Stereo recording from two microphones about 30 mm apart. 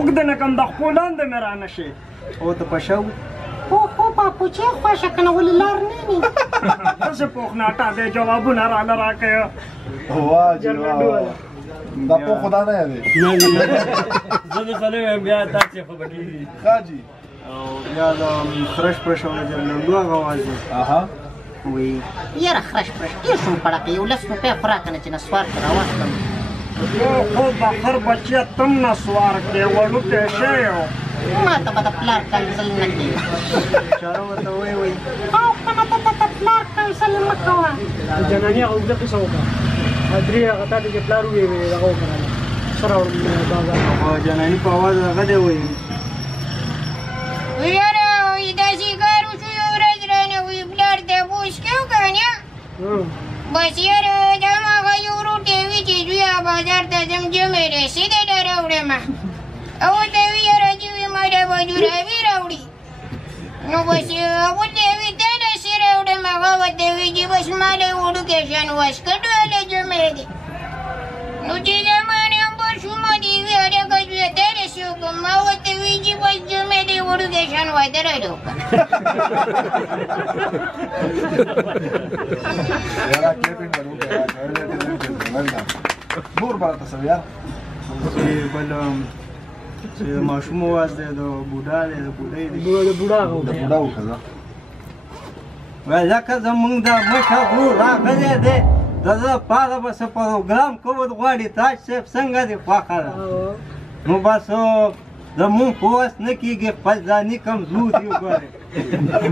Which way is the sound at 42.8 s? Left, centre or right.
Left.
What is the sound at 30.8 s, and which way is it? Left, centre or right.
Speech, centre.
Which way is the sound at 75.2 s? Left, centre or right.
Centre.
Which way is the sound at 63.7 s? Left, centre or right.
Centre.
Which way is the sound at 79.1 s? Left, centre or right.
Centre.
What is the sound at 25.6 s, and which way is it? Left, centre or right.
Speech, left.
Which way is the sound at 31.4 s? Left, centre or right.
Centre.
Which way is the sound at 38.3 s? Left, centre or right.
Left.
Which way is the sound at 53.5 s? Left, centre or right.
Centre.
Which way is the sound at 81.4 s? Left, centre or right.
Centre.